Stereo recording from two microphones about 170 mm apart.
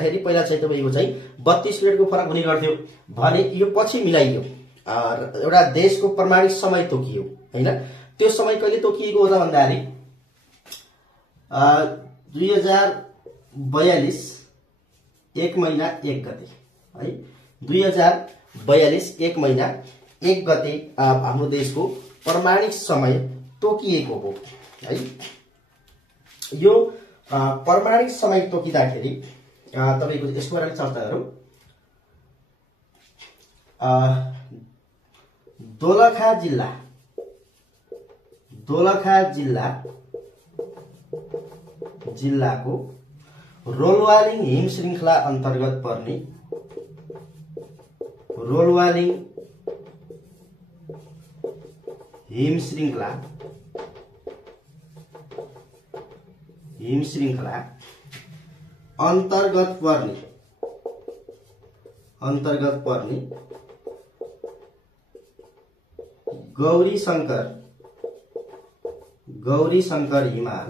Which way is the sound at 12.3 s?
25° left (ahead or behind).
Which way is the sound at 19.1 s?
35° left (ahead or behind).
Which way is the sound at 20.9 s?
30° left (ahead or behind).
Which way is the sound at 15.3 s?
20° left (ahead or behind).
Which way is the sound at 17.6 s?
20° left (ahead or behind).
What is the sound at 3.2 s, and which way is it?
Speech, 25° left (ahead or behind).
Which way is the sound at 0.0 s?
30° left (ahead or behind).